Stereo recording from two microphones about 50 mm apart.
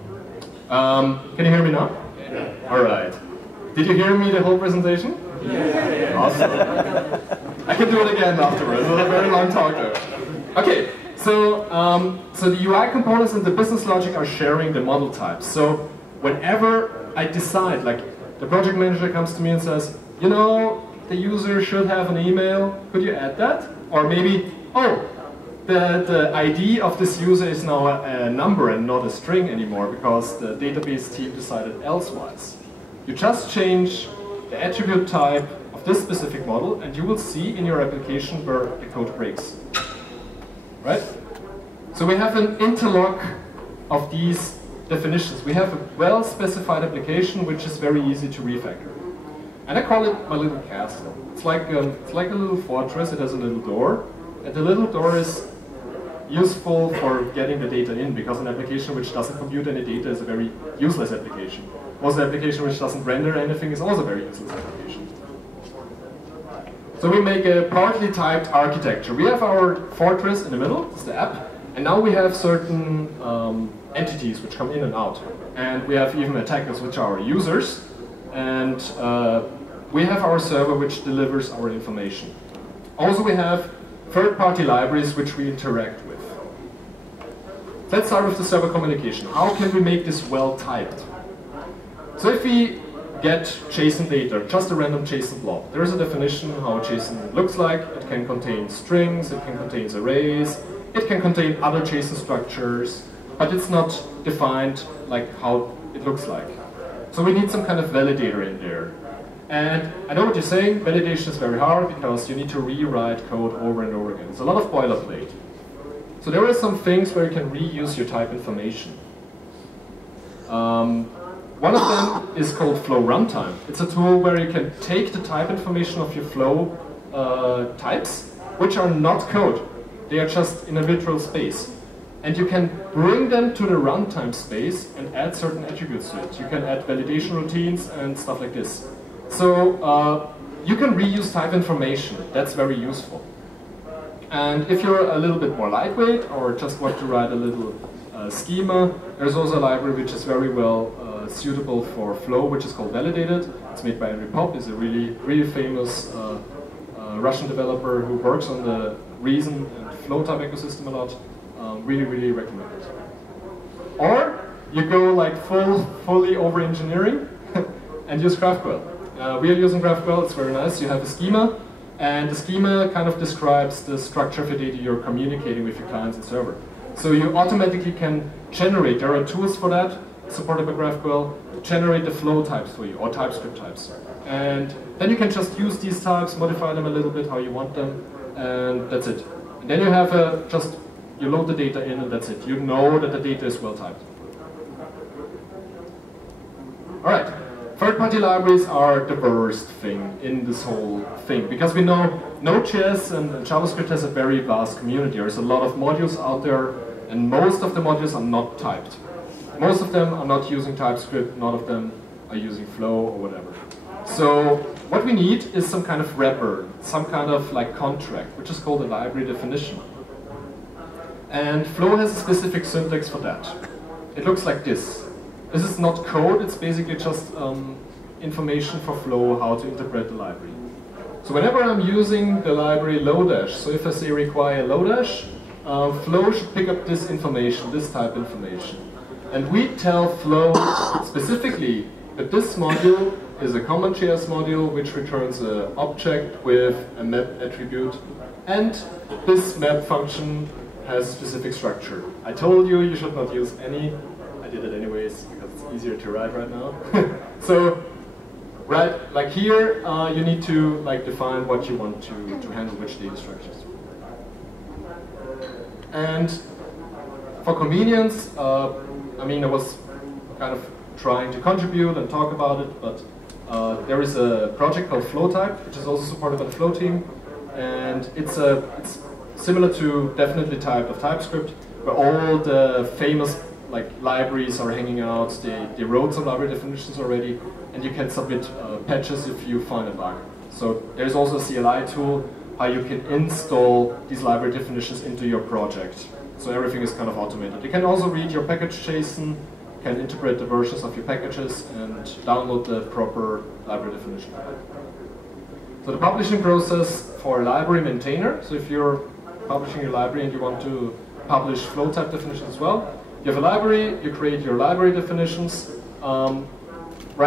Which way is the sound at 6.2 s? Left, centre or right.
Left.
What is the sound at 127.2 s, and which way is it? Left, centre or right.
A man's voice, centre.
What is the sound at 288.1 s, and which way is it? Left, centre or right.
Speech, left.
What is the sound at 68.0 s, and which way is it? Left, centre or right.
Speech, left.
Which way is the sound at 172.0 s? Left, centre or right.
Centre.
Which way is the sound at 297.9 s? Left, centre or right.
Left.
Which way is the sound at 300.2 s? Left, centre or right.
Left.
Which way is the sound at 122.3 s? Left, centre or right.
Left.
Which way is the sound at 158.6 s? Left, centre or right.
Left.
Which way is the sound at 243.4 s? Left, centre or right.
Left.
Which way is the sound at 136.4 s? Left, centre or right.
Left.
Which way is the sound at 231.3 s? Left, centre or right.
Left.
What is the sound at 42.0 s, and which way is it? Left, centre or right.
Speech, left.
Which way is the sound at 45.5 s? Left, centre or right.
Left.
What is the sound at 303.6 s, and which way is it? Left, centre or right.
A man's voice, centre.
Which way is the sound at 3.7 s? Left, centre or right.
Left.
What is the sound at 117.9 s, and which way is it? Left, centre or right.
Speech, left.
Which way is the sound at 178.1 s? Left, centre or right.
Left.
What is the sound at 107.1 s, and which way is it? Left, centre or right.
Speech, left.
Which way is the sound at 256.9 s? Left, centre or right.
Left.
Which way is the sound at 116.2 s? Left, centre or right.
Left.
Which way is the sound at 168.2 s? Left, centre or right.
Left.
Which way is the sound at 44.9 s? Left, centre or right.
Left.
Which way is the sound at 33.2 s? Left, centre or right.
Left.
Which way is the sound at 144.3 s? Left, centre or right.
Left.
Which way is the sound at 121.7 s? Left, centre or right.
Centre.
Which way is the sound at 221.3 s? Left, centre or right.
Left.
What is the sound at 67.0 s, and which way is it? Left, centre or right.
A man's voice, left.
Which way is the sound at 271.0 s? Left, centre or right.
Left.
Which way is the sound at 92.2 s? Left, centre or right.
Left.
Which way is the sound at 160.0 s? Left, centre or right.
Left.